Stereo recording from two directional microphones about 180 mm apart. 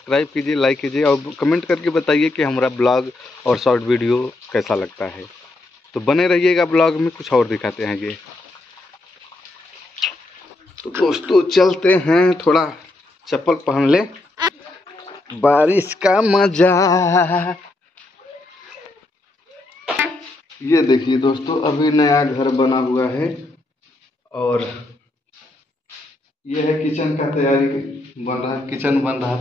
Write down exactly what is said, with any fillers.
Subscribe कीजिए, like कीजिए और कमेंट करके बताइए कि हमारा ब्लॉग और शॉर्ट वीडियो कैसा लगता है। तो बने रहिएगा ब्लॉग में, कुछ और दिखाते हैं ये। तो दोस्तों चलते हैं, थोड़ा चप्पल पहन ले, बारिश का मजा। ये देखिए दोस्तों, अभी नया घर बना हुआ है और ये है किचन का तैयारी बन रहा है, किचन बन रहा है।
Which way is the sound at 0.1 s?
5° left (ahead or behind).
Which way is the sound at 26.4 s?
40° left (ahead or behind).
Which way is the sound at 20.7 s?
20° left (ahead or behind).